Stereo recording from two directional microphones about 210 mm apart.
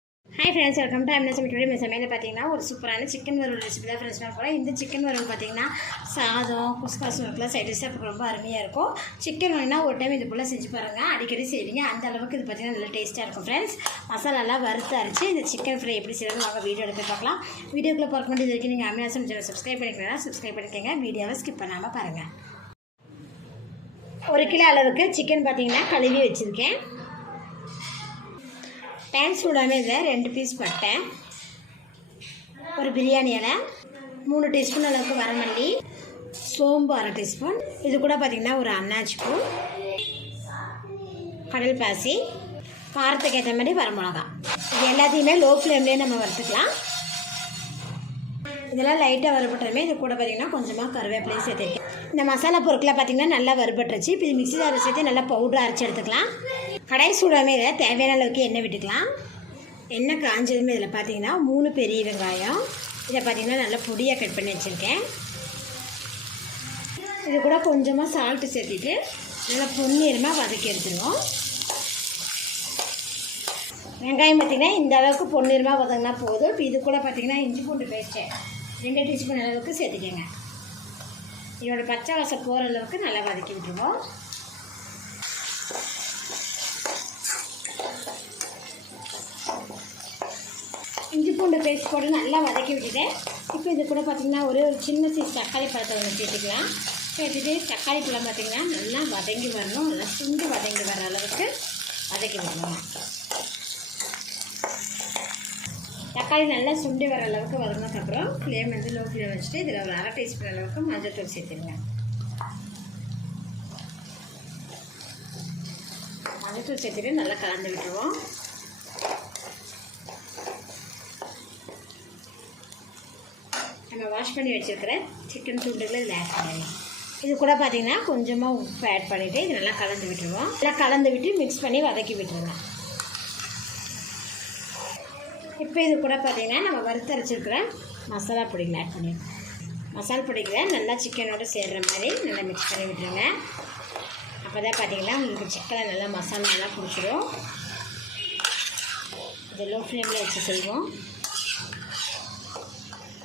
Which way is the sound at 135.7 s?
40° left (ahead or behind).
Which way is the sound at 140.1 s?
40° left (ahead or behind).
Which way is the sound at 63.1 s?
35° left (ahead or behind).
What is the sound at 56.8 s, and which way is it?
A woman's voice, 40° left (ahead or behind).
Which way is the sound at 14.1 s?
35° left (ahead or behind).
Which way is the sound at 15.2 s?
Centre (ahead or behind).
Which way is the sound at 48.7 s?
35° left (ahead or behind).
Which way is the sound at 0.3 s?
35° left (ahead or behind).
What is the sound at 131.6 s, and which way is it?
A woman's voice, 30° left (ahead or behind).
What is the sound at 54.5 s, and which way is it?
A woman's voice, 30° left (ahead or behind).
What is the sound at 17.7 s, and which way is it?
A woman's voice, 40° left (ahead or behind).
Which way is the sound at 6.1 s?
35° left (ahead or behind).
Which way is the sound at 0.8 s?
35° left (ahead or behind).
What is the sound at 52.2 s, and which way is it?
A woman's voice, 35° left (ahead or behind).